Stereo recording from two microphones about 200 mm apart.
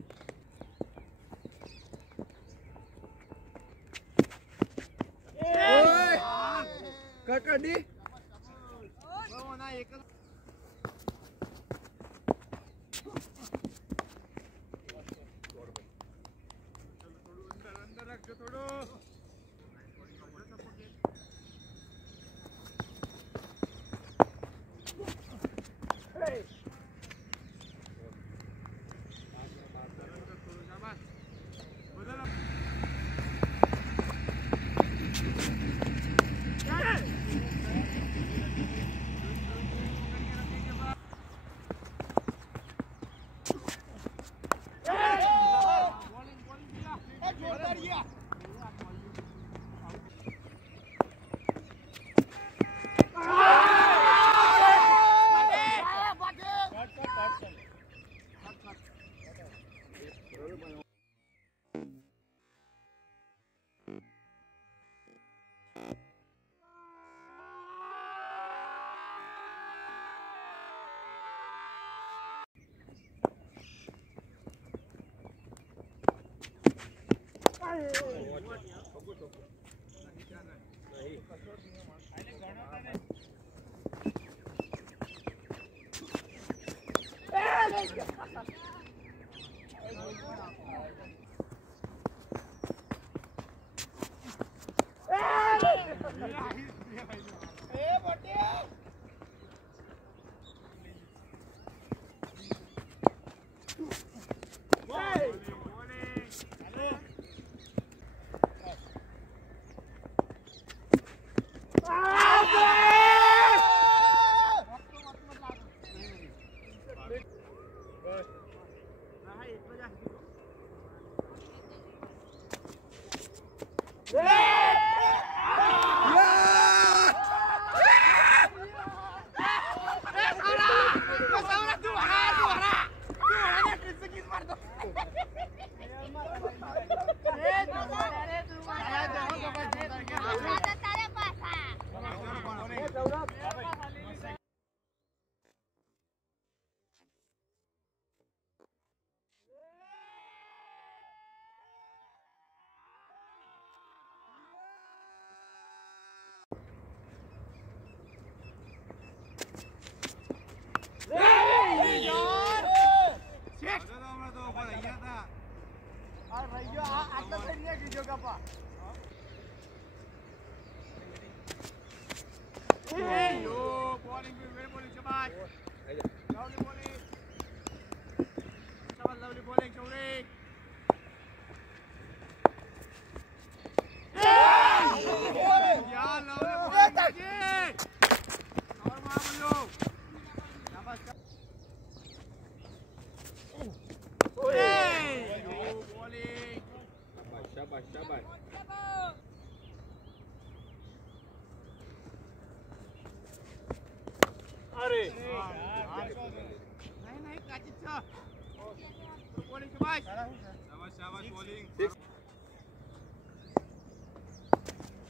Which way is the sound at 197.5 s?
60° left (ahead or behind).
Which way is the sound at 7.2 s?
55° right (ahead or behind).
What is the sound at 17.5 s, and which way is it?
Clip-clop, 20° right (ahead or behind).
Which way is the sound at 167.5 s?
15° right (ahead or behind).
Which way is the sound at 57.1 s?
20° left (ahead or behind).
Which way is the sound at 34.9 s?
50° left (ahead or behind).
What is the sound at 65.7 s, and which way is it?
Music, centre (ahead or behind).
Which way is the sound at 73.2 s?
Centre (ahead or behind).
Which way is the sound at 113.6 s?
25° right (ahead or behind).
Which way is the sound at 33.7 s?
55° left (ahead or behind).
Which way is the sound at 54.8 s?
25° right (ahead or behind).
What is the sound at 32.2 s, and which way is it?
Vehicle, 55° left (ahead or behind).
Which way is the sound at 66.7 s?
Centre (ahead or behind).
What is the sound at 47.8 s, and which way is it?
Clip-clop, 30° right (ahead or behind).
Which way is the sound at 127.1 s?
20° right (ahead or behind).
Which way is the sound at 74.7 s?
10° left (ahead or behind).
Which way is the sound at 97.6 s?
35° right (ahead or behind).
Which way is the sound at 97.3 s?
Centre (ahead or behind).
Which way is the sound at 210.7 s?
Centre (ahead or behind).